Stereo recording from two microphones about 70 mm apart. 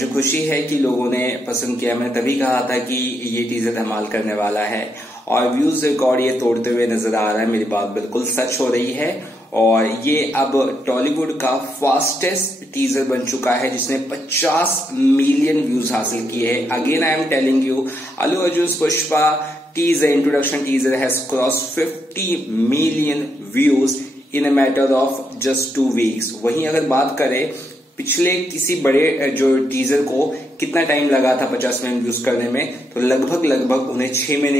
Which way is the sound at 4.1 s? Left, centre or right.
Left.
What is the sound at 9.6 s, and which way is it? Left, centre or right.
A man's voice, left.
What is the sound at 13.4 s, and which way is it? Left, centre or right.
A man's voice, left.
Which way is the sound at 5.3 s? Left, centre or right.
Left.